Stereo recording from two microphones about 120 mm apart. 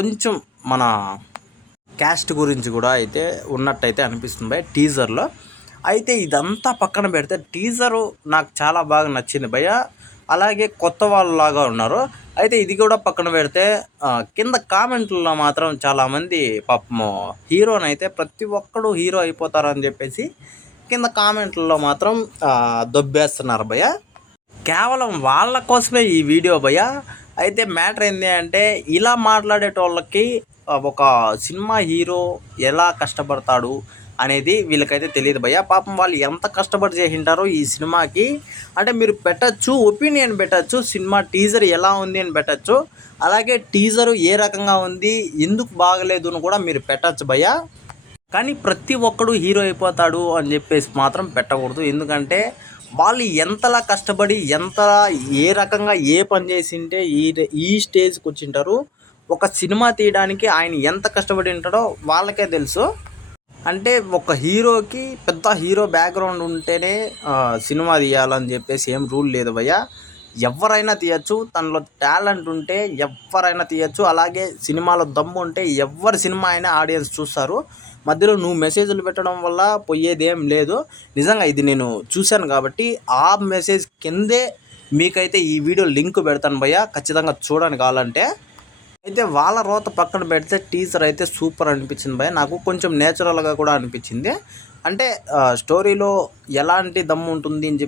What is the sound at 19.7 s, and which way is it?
A man's voice, 30° left (ahead or behind).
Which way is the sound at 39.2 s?
30° left (ahead or behind).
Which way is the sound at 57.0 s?
50° left (ahead or behind).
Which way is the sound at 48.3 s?
20° left (ahead or behind).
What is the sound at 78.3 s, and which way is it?
Speech, 30° left (ahead or behind).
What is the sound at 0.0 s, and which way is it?
Speech, 20° left (ahead or behind).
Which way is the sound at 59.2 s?
20° left (ahead or behind).